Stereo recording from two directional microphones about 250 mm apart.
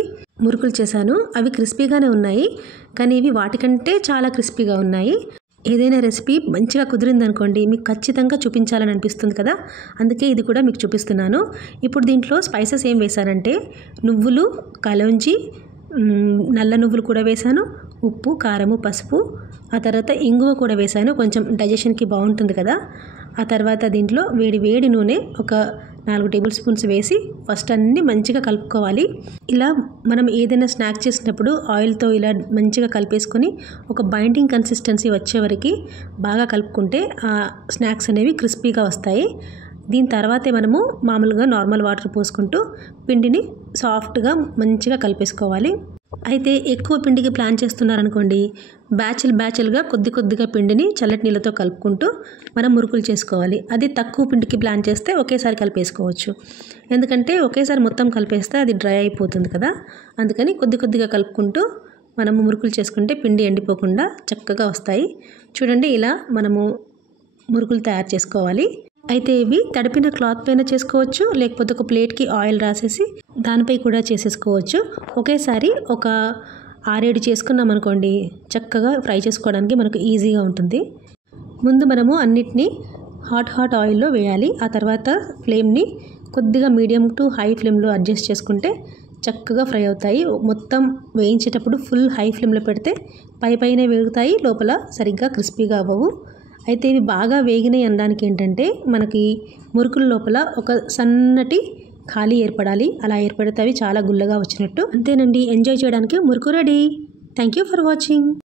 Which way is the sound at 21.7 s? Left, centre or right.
Right.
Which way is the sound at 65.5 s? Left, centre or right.
Right.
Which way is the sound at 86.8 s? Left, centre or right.
Right.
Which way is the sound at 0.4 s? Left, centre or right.
Right.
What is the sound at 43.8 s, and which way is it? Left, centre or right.
A woman's voice, right.